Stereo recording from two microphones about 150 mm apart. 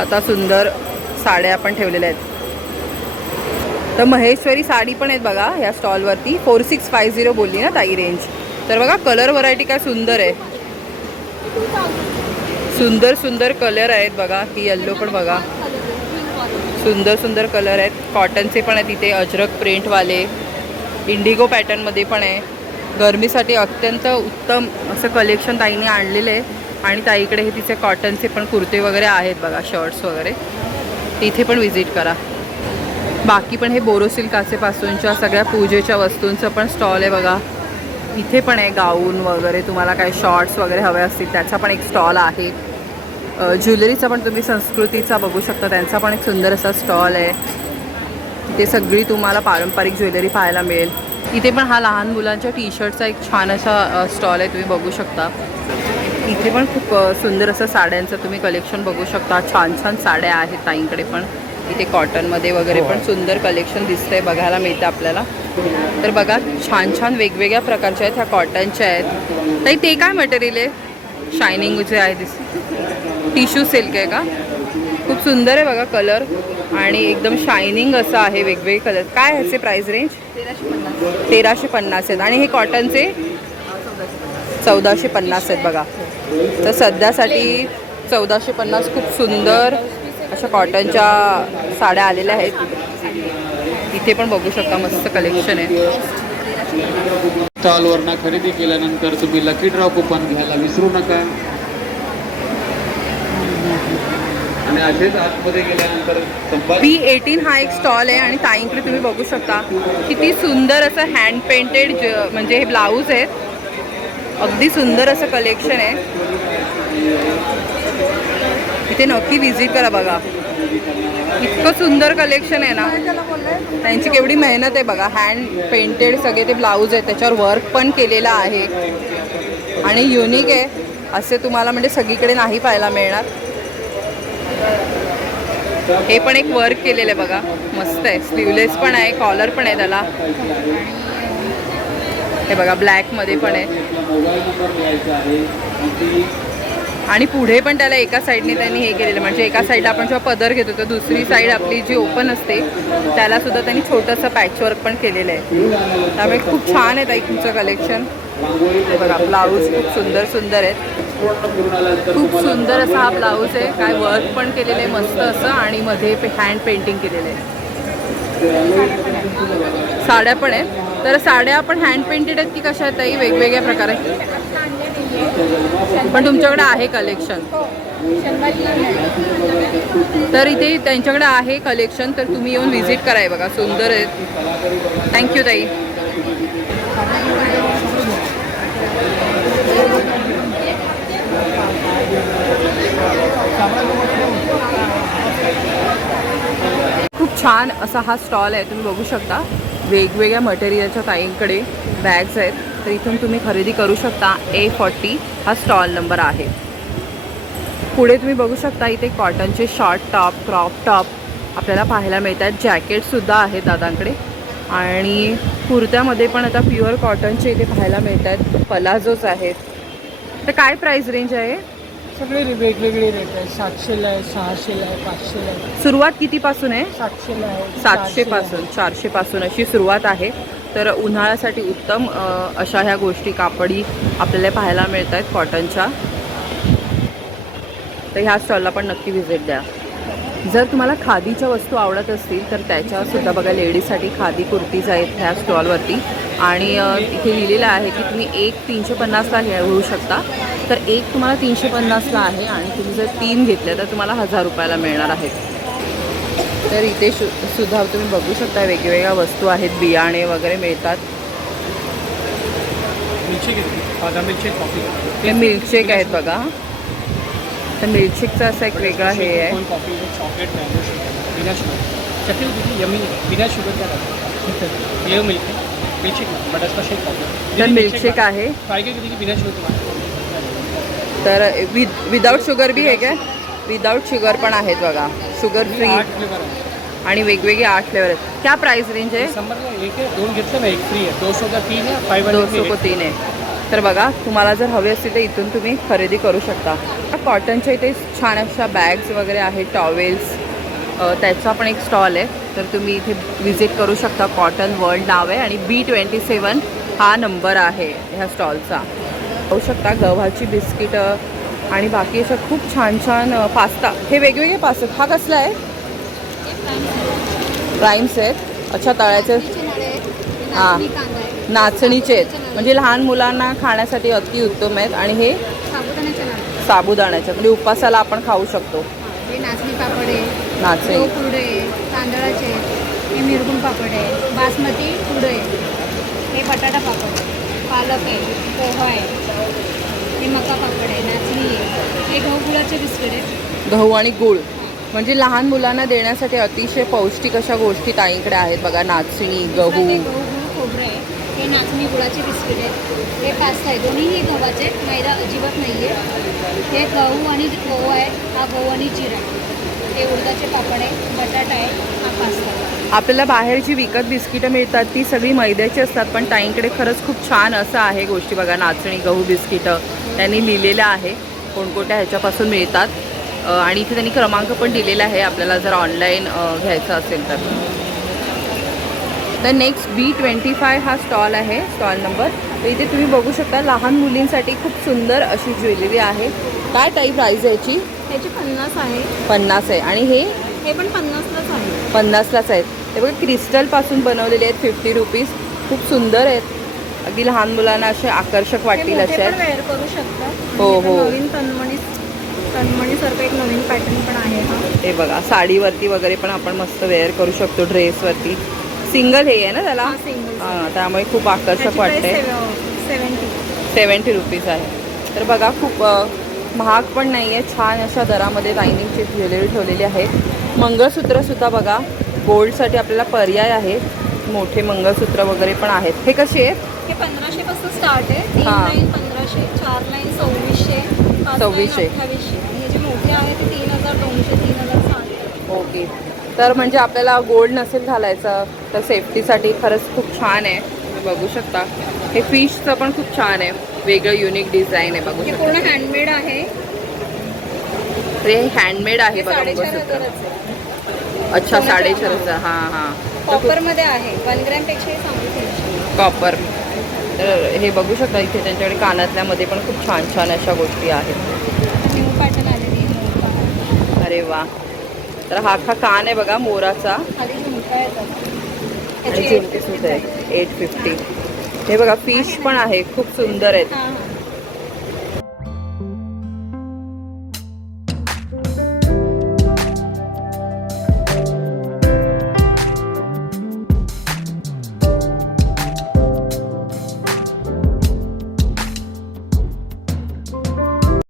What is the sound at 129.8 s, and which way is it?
A woman's voice, 30° right (ahead or behind).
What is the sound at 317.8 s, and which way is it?
Speech, 25° right (ahead or behind).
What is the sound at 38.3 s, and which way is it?
Speech, 10° right (ahead or behind).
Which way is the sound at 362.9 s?
15° right (ahead or behind).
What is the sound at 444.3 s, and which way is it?
A woman's voice, 5° right (ahead or behind).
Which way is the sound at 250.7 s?
15° right (ahead or behind).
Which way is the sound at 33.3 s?
5° right (ahead or behind).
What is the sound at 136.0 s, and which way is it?
A woman's voice, 10° right (ahead or behind).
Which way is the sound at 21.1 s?
15° right (ahead or behind).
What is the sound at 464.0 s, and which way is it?
Speech, 10° right (ahead or behind).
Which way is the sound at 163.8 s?
5° right (ahead or behind).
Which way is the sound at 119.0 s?
15° right (ahead or behind).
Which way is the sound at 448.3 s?
5° right (ahead or behind).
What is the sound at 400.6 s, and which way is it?
Speech, 25° right (ahead or behind).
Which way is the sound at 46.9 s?
20° right (ahead or behind).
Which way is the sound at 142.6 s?
5° right (ahead or behind).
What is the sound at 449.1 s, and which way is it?
Speech, 80° right.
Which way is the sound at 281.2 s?
15° right (ahead or behind).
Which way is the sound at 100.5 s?
90° right.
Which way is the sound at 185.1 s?
10° right (ahead or behind).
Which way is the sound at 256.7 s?
25° right (ahead or behind).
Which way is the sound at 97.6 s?
50° right (ahead or behind).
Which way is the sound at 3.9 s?
15° right (ahead or behind).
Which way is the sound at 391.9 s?
25° right (ahead or behind).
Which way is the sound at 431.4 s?
20° right (ahead or behind).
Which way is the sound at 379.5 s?
90° right.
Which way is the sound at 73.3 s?
Centre (ahead or behind).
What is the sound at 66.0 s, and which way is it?
Speech, 5° right (ahead or behind).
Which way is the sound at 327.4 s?
20° right (ahead or behind).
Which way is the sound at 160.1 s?
10° right (ahead or behind).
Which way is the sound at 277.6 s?
15° right (ahead or behind).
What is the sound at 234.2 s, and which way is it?
Speech, 5° right (ahead or behind).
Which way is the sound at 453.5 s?
70° right (ahead or behind).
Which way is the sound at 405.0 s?
15° right (ahead or behind).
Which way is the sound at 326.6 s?
15° right (ahead or behind).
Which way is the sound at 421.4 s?
20° right (ahead or behind).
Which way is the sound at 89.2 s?
10° right (ahead or behind).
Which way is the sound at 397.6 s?
20° right (ahead or behind).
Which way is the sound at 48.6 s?
20° right (ahead or behind).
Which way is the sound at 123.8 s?
20° right (ahead or behind).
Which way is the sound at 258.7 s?
15° right (ahead or behind).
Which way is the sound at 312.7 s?
10° right (ahead or behind).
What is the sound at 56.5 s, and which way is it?
Speech, 15° right (ahead or behind).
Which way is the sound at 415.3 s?
20° right (ahead or behind).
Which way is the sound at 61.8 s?
Centre (ahead or behind).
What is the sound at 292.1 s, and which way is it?
Speech, 10° right (ahead or behind).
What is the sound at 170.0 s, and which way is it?
Speech, 5° right (ahead or behind).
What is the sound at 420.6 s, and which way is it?
Speech, 30° right (ahead or behind).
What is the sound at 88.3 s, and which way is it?
Speech, 25° right (ahead or behind).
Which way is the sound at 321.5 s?
20° right (ahead or behind).